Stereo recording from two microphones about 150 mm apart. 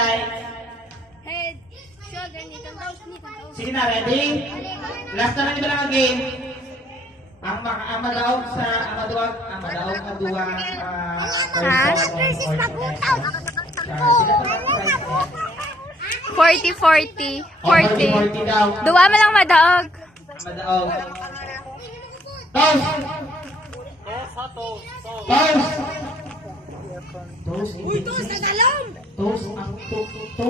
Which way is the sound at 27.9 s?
70° right (ahead or behind).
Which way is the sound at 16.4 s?
Centre (ahead or behind).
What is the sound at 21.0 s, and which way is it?
A man's voice, 10° left (ahead or behind).